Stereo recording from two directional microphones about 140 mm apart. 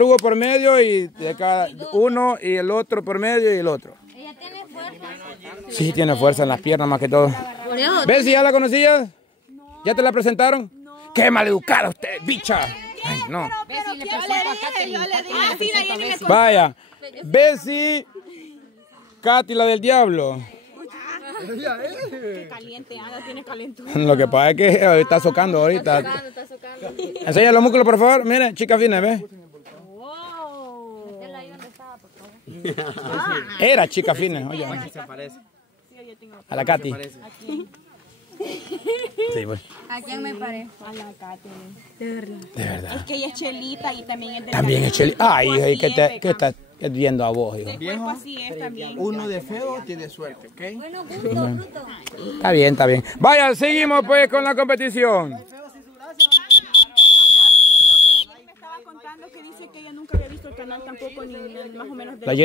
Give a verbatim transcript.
Hubo por medio y de cada uno y el otro por medio y el otro. ¿Ella tiene fuerza? Sí, tiene fuerza en las piernas más que todo. ¿Ves si ya la conocías? No. ¿Ya te la presentaron? No. ¡Qué maleducada usted, bicha! Ay, no. Vaya, Bessie, Katy, la del diablo. Qué caliente anda, tiene calentura. Lo que pasa es que está socando ahorita. Está socando, está socando. Enseña los músculos, por favor. Miren, chica fina, ¿ves? Era chica fina, oye. A la Katy. Sí, pues. ¿A quién me parece? A la Katy. De verdad. De verdad. Es que ella es chelita y también es de También es chelita. Ay, hija, ¿qué, te, ¿qué estás viendo a vos, hijo? Viejo, así es también. Uno de feo tiene suerte, ¿ok? Bueno, bruto, bruto. Está bien, está bien. Vaya, seguimos pues con la competición. Que dice que ella nunca había visto el canal tampoco, ni más o menos de...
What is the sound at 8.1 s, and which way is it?
Speech, 40° left (ahead or behind).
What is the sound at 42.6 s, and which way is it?
Speech, 35° left (ahead or behind).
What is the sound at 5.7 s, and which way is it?
A man's voice, 30° left (ahead or behind).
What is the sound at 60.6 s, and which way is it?
Speech, 30° left (ahead or behind).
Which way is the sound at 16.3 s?
40° left (ahead or behind).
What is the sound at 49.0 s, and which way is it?
Speech, 20° left (ahead or behind).